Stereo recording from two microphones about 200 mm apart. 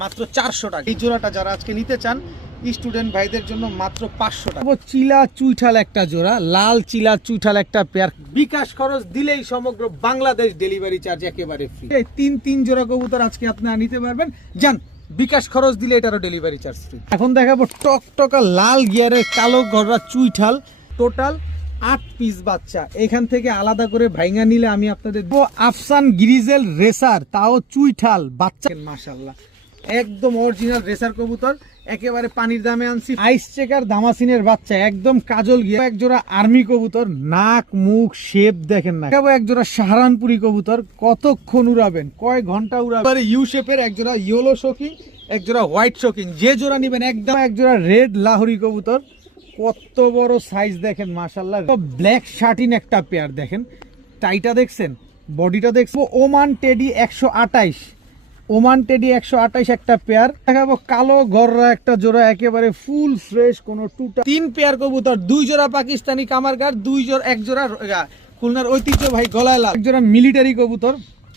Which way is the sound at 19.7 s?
30° right (ahead or behind).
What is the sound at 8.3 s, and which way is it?
Speech, 35° left (ahead or behind).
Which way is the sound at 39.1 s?
55° right (ahead or behind).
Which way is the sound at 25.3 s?
50° right (ahead or behind).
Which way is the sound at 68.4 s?
35° right (ahead or behind).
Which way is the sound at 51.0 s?
35° right (ahead or behind).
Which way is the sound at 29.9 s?
50° right (ahead or behind).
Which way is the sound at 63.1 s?
40° right (ahead or behind).